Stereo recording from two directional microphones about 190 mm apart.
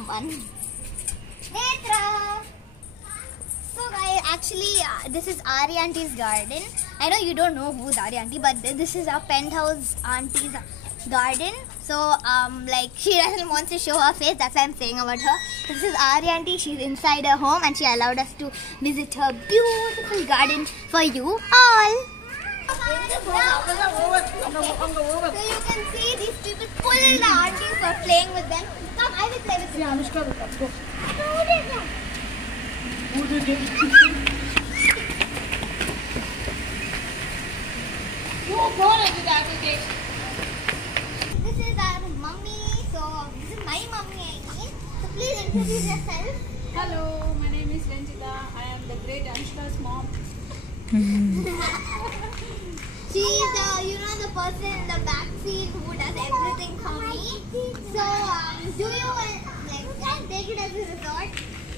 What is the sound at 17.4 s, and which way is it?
A woman's voice, 15° left (ahead or behind).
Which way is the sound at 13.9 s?
25° left (ahead or behind).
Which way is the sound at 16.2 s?
Centre (ahead or behind).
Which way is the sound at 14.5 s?
10° left (ahead or behind).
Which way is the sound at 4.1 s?
30° left (ahead or behind).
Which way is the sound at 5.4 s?
20° left (ahead or behind).